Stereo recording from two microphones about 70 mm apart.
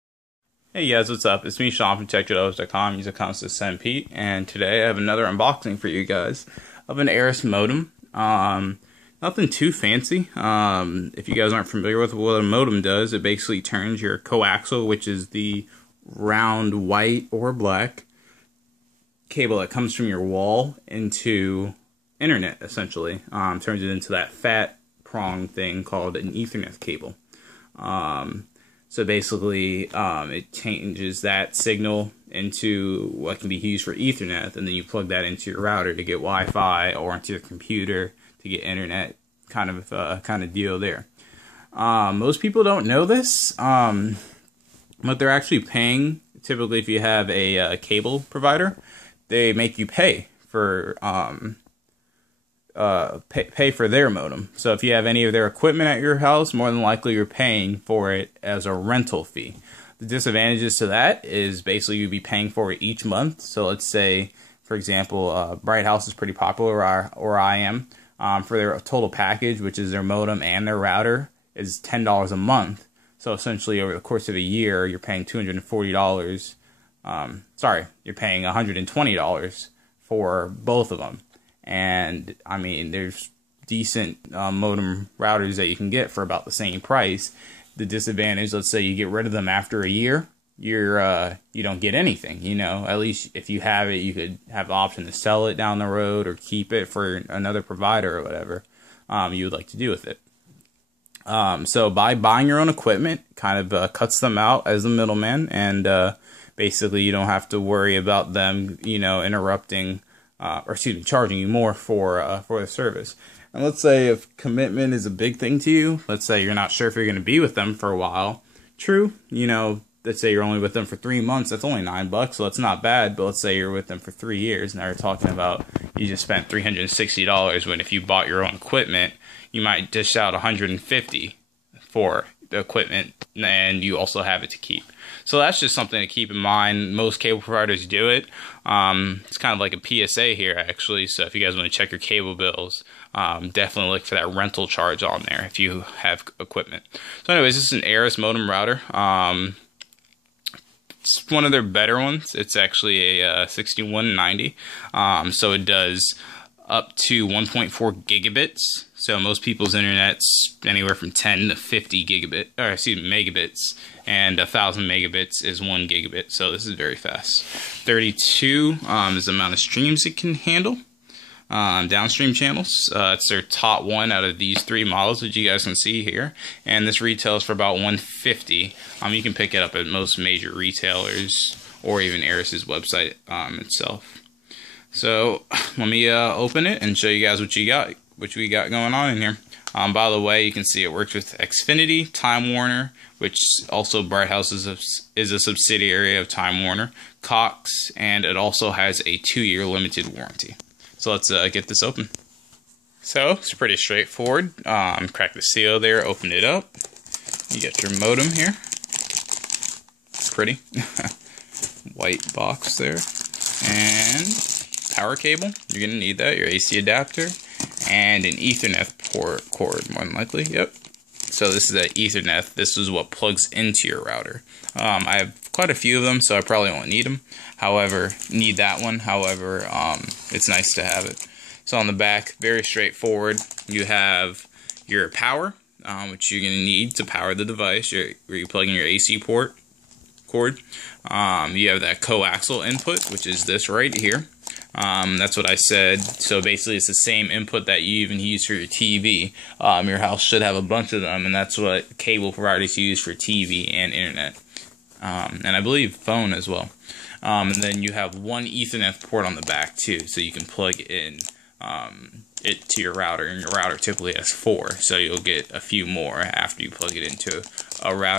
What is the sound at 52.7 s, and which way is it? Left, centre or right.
Speech, right.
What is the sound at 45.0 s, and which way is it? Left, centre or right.
Speech, right.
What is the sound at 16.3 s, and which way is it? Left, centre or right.
Speech, right.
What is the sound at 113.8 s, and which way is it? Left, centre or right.
Speech, centre.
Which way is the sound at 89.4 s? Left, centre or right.
Right.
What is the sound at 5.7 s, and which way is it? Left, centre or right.
Speech, centre.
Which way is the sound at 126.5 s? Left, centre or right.
Centre.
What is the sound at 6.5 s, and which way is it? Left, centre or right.
Speech, right.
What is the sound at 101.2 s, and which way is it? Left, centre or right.
Speech, right.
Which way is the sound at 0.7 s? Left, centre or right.
Right.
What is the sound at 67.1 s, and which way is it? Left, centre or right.
Speech, right.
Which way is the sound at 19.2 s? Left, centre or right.
Right.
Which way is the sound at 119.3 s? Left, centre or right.
Right.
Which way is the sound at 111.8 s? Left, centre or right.
Right.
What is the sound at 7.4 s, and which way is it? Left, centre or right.
Speech, centre.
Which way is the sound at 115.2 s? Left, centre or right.
Right.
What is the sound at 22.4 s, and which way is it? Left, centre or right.
Speech, right.